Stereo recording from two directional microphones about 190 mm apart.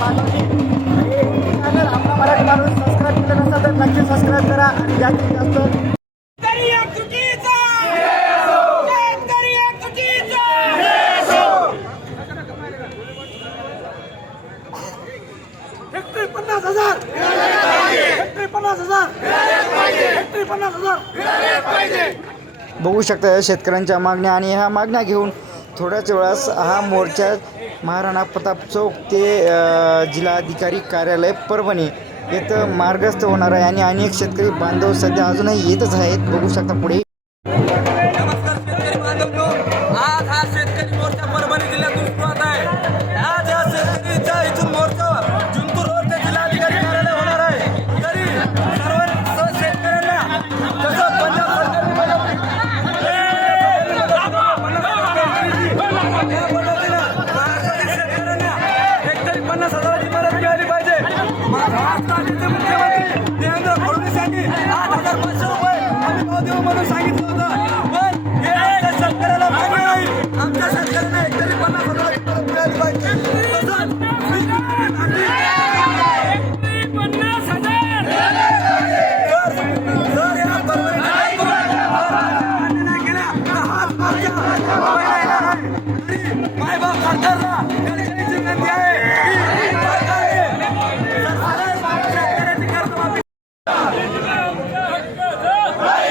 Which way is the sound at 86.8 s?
Centre (ahead or behind).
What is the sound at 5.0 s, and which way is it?
Speech, 25° left (ahead or behind).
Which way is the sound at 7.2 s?
35° right (ahead or behind).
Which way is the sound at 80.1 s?
10° left (ahead or behind).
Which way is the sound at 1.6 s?
25° left (ahead or behind).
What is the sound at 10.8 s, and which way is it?
Crowd, 5° left (ahead or behind).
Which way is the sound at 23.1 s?
20° right (ahead or behind).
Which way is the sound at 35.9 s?
20° right (ahead or behind).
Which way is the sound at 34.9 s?
Centre (ahead or behind).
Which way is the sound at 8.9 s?
25° right (ahead or behind).